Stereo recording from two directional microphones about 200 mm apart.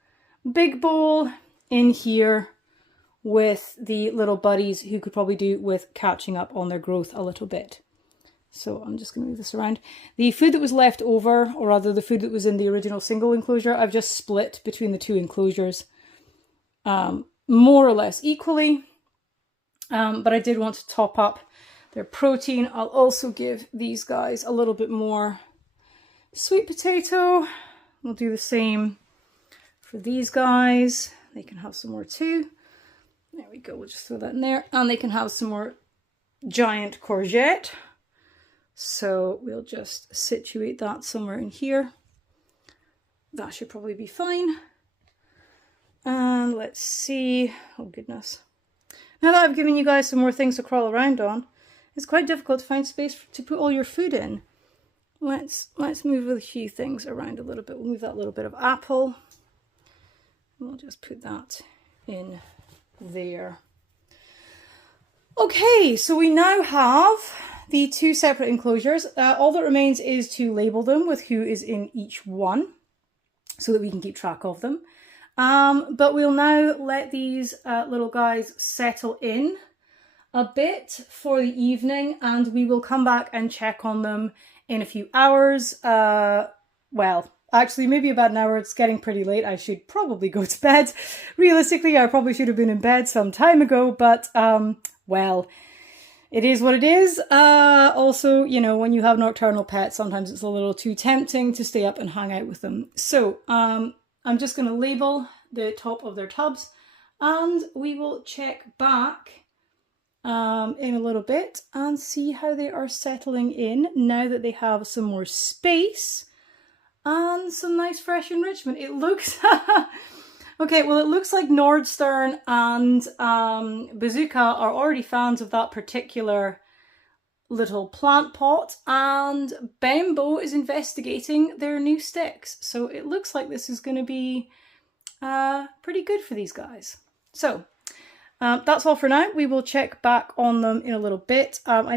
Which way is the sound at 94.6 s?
10° right (ahead or behind).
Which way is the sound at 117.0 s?
20° right (ahead or behind).